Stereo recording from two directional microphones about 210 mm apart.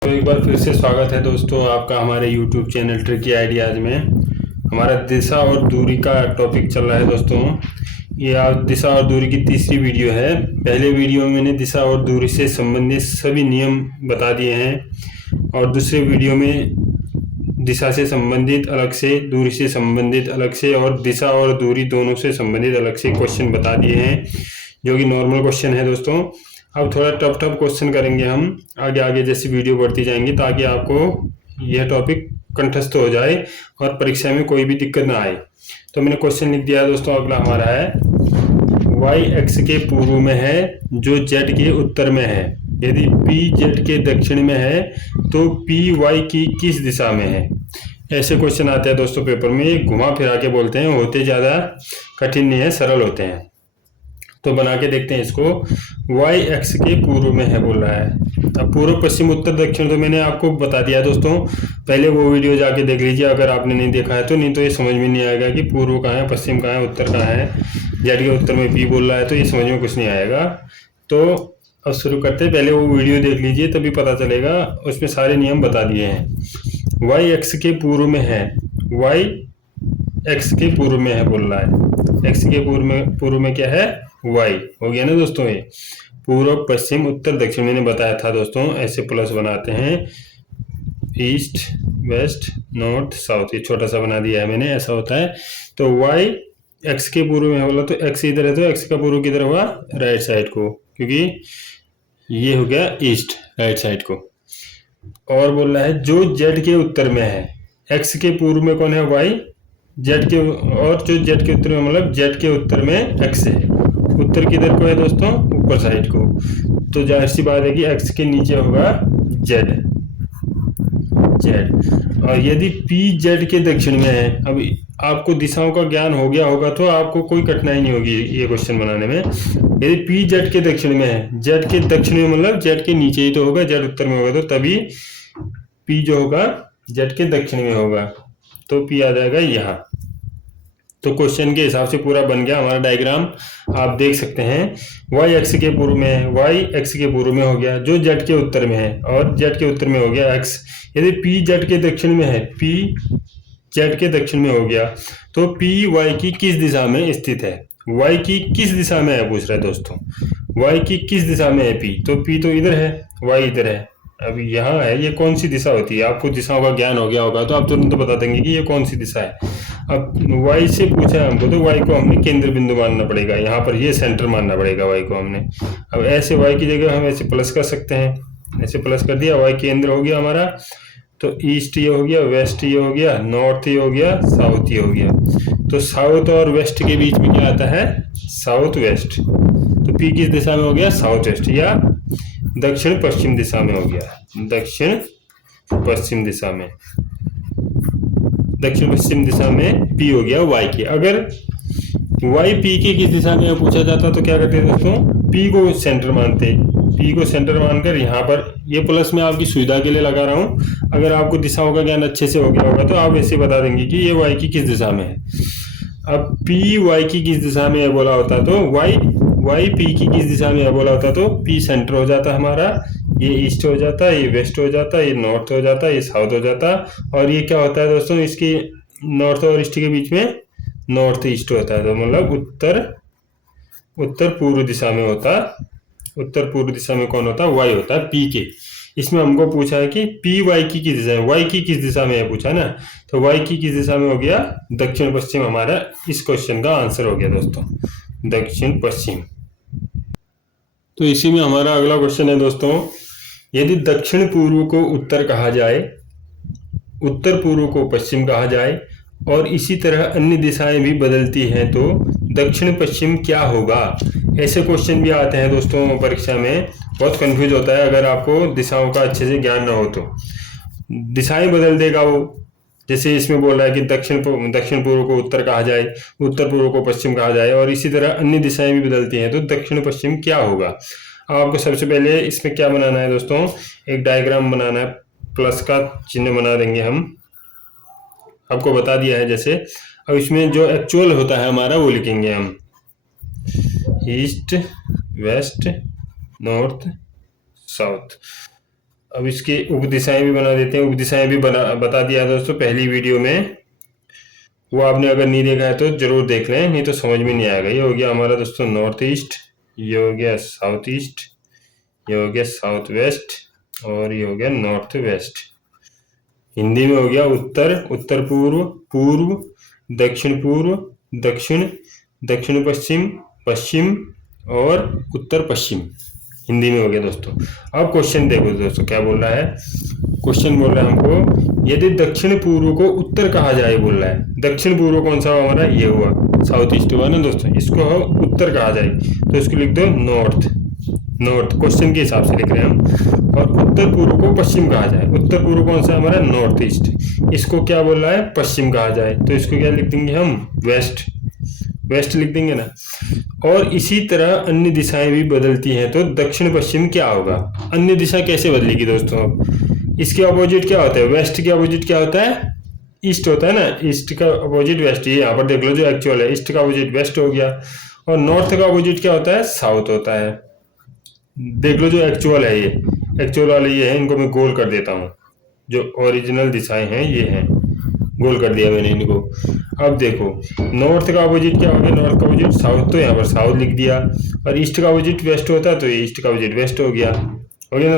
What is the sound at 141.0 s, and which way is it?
A man's voice, 45° left (ahead or behind).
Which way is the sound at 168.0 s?
40° left (ahead or behind).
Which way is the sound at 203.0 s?
25° left (ahead or behind).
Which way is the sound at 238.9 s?
35° left (ahead or behind).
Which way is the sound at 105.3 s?
45° left (ahead or behind).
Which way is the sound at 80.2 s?
45° left (ahead or behind).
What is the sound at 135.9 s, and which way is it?
A man's voice, 45° left (ahead or behind).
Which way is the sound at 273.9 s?
45° left (ahead or behind).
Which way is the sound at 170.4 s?
45° left (ahead or behind).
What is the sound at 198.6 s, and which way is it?
Speech, 40° left (ahead or behind).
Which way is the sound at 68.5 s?
45° left (ahead or behind).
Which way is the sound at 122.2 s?
45° left (ahead or behind).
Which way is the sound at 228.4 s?
40° left (ahead or behind).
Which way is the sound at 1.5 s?
45° left (ahead or behind).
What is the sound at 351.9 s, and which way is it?
A man's voice, 45° left (ahead or behind).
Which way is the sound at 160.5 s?
45° left (ahead or behind).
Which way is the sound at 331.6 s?
50° left (ahead or behind).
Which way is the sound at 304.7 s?
45° left (ahead or behind).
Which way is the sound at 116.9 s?
45° left (ahead or behind).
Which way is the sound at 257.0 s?
50° left (ahead or behind).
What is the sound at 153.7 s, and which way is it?
A man's voice, 40° left (ahead or behind).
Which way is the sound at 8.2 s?
45° left (ahead or behind).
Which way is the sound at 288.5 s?
45° left (ahead or behind).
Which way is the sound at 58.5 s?
45° left (ahead or behind).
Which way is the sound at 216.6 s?
40° left (ahead or behind).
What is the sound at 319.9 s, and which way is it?
Speech, 35° left (ahead or behind).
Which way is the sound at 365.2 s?
45° left (ahead or behind).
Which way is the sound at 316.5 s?
40° left (ahead or behind).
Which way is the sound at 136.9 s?
50° left (ahead or behind).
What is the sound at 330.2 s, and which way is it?
Speech, 25° left (ahead or behind).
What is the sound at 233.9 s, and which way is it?
Speech, 40° left (ahead or behind).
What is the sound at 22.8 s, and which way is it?
Speech, 40° left (ahead or behind).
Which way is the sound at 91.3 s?
45° left (ahead or behind).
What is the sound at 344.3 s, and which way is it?
Speech, 50° left (ahead or behind).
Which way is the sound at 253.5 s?
45° left (ahead or behind).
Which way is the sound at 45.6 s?
45° left (ahead or behind).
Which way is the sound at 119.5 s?
45° left (ahead or behind).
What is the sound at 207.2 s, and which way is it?
A man's voice, 40° left (ahead or behind).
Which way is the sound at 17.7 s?
45° left (ahead or behind).